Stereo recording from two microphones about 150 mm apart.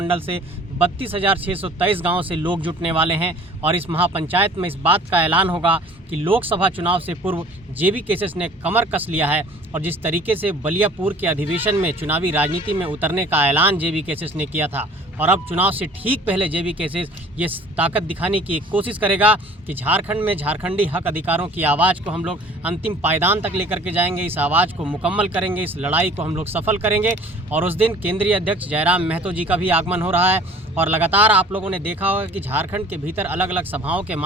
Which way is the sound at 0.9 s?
40° right (ahead or behind).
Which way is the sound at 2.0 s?
10° right (ahead or behind).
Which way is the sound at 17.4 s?
10° right (ahead or behind).